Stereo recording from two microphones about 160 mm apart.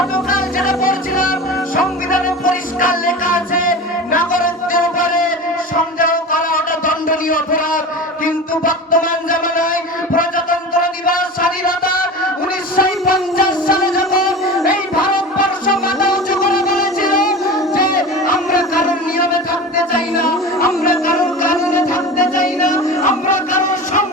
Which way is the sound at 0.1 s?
60° left (ahead or behind).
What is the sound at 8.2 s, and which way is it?
Music, 60° left (ahead or behind).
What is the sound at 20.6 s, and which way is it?
Music, 60° left (ahead or behind).